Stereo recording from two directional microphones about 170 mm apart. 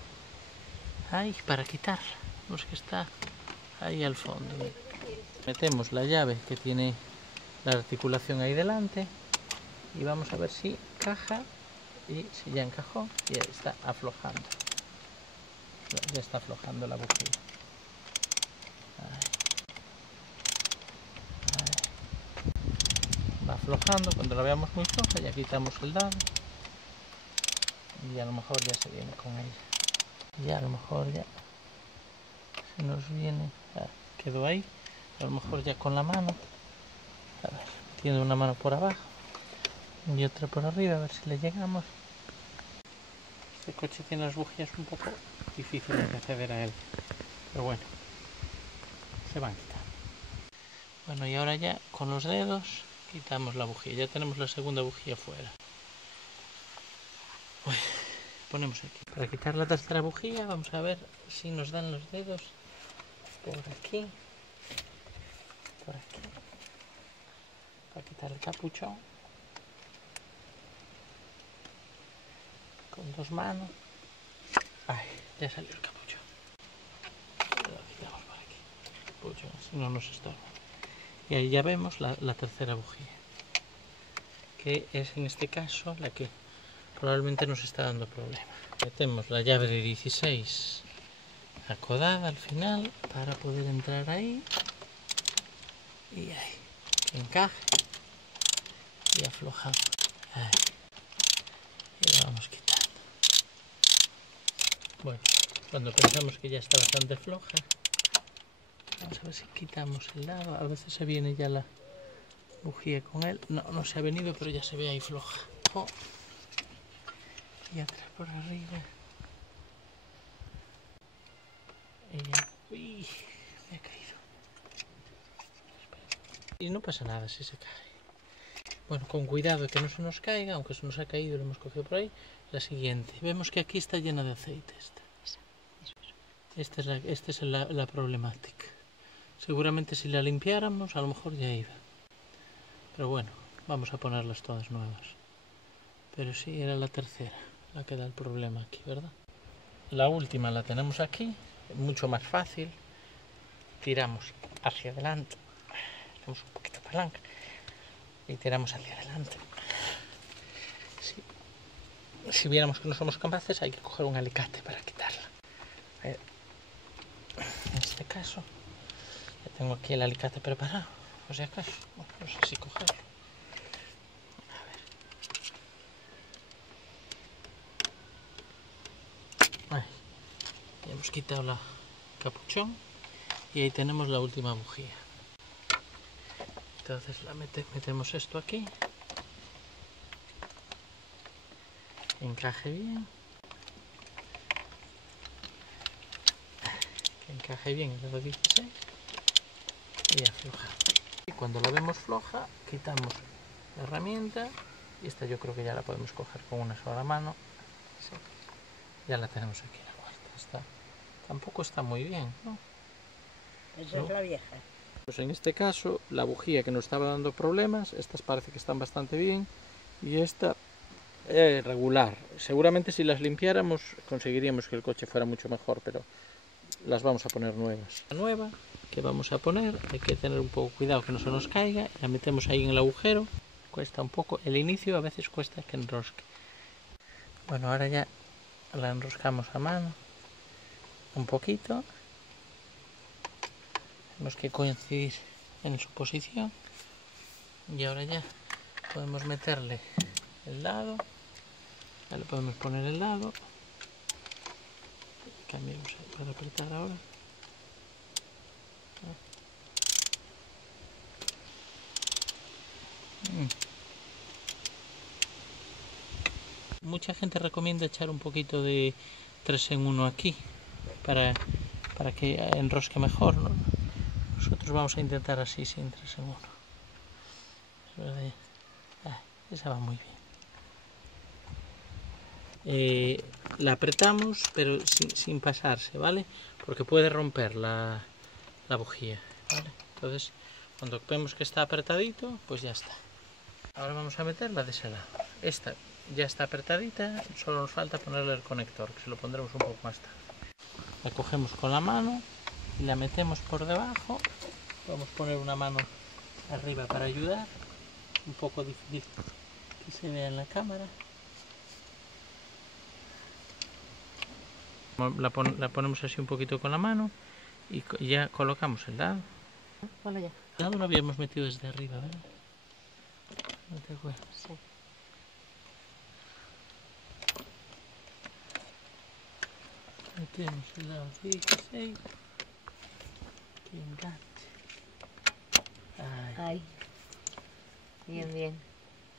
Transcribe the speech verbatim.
Ahí, para quitar los que está ahí al fondo. Metemos la llave que tiene la articulación ahí delante y vamos a ver si encaja. Y si ya encajó, y ya está aflojando. Ya está aflojando la bujía. Ahí. Ahí. Va aflojando. Cuando la veamos muy floja ya quitamos el dado y a lo mejor ya se viene con ella. Ya a lo mejor ya se nos viene. Ah, quedó ahí. A lo mejor ya con la mano. A ver, metiendo una mano por abajo y otra por arriba, a ver si le llegamos. Este coche tiene las bujías un poco difíciles de acceder a él, pero bueno, se van quitando. Bueno, y ahora ya con los dedos quitamos la bujía. Ya tenemos la segunda bujía fuera. Uy, ponemos aquí. Para quitar la tercera bujía vamos a ver si nos dan los dedos por aquí, por aquí, para quitar el capuchón. Con dos manos. Ay, ya salió el capuchón. Lo quitamos por aquí. Capuchón, si no nos estorba. Y ahí ya vemos la, la tercera bujía, que es en este caso la que probablemente nos está dando problema. Metemos la llave de dieciséis acodada al final para poder entrar ahí. Y ahí. Que encaje. Y aflojamos. Ahí. Y la vamos quitando. Bueno, cuando pensamos que ya está bastante floja, vamos a ver si quitamos el lado. A veces se viene ya la bujía con él. No, no se ha venido, pero ya se ve ahí floja. Oh. Y atrás por arriba. Y ya. Uy, me ha caído. Y no pasa nada si se cae. Bueno, con cuidado de que no se nos caiga, aunque se nos ha caído y lo hemos cogido por ahí. La siguiente, vemos que aquí está llena de aceite. Esta, esta es, la, esta es la, la problemática. Seguramente si la limpiáramos, a lo mejor ya iba. Pero bueno, vamos a ponerlas todas nuevas. Pero sí, era la tercera la que da el problema aquí, ¿verdad? La última la tenemos aquí, mucho más fácil. Tiramos hacia adelante, hacemos un poquito de palanca y tiramos hacia adelante. Sí. Si viéramos que no somos capaces, hay que coger un alicate para quitarla. En este caso, ya tengo aquí el alicate preparado, por si acaso. No sé si cogerlo. Vale. Ya hemos quitado la capuchón y ahí tenemos la última bujía. Entonces la mete, metemos esto aquí, encaje bien, que encaje bien en el dieciséis y aflojamos. Y cuando la vemos floja, quitamos la herramienta y esta yo creo que ya la podemos coger con una sola mano. Sí. Ya la tenemos aquí la cuarta. Está, tampoco está muy bien, ¿no? Esa ¿no? es la vieja. Pues en este caso, la bujía que nos estaba dando problemas, estas parece que están bastante bien y esta es regular. Seguramente si las limpiáramos conseguiríamos que el coche fuera mucho mejor, pero las vamos a poner nuevas. La nueva que vamos a poner, hay que tener un poco cuidado que no se nos caiga, la metemos ahí en el agujero, cuesta un poco, el inicio a veces cuesta que enrosque. Bueno, ahora ya la enroscamos a mano un poquito. Tenemos que coincidir en su posición y ahora ya podemos meterle el lado, ya le podemos poner el lado, cambiamos para apretar ahora, mucha gente recomienda echar un poquito de tres en uno aquí para, para que enrosque mejor, ¿no? Nosotros vamos a intentar así, sin tres en uno. Ah, esa va muy bien. Eh, la apretamos, pero sin, sin pasarse, ¿vale? Porque puede romper la, la bujía, ¿vale? Entonces, cuando vemos que está apretadito, pues ya está. Ahora vamos a meterla de ese lado. Esta ya está apretadita, solo nos falta ponerle el conector, que se lo pondremos un poco más tarde. La cogemos con la mano y la metemos por debajo. Vamos a poner una mano arriba para ayudar, un poco difícil que se vea en la cámara. La, pon la ponemos así un poquito con la mano y ya colocamos el lado. Bueno, ya. El lado lo habíamos metido desde arriba, ¿verdad? ¿No te acuerdas? Sí. Metemos el lado dieciséis. Que enganche. Ay. Ay. Bien, bien.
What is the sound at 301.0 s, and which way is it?
Speech, 35° left (ahead or behind).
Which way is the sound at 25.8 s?
30° right (ahead or behind).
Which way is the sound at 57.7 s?
45° right (ahead or behind).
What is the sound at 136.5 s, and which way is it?
Speech, 40° left (ahead or behind).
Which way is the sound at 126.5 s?
25° left (ahead or behind).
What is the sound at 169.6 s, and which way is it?
Speech, 20° left (ahead or behind).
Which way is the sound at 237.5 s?
15° left (ahead or behind).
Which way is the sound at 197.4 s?
15° left (ahead or behind).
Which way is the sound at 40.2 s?
25° right (ahead or behind).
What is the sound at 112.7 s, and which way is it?
Speech, 60° left (ahead or behind).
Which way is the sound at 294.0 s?
20° left (ahead or behind).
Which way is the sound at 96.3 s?
55° left (ahead or behind).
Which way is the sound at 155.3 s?
10° left (ahead or behind).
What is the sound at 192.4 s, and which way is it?
Speech, 20° left (ahead or behind).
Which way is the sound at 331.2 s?
20° left (ahead or behind).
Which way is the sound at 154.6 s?
10° left (ahead or behind).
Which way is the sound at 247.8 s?
30° left (ahead or behind).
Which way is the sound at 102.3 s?
50° left (ahead or behind).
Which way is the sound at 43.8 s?
15° right (ahead or behind).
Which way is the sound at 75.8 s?
35° left (ahead or behind).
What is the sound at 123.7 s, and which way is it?
Whispering, 55° left (ahead or behind).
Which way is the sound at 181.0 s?
40° left (ahead or behind).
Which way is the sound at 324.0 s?
25° left (ahead or behind).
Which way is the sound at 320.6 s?
20° left (ahead or behind).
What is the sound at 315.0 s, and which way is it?
A man's voice, 10° right (ahead or behind).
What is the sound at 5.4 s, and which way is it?
Speech, 25° right (ahead or behind).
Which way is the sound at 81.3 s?
40° left (ahead or behind).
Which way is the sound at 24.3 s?
25° right (ahead or behind).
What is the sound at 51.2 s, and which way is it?
Speech, 15° right (ahead or behind).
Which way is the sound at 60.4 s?
40° left (ahead or behind).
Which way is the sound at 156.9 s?
10° left (ahead or behind).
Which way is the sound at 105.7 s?
45° left (ahead or behind).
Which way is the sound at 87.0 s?
20° left (ahead or behind).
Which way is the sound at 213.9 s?
35° left (ahead or behind).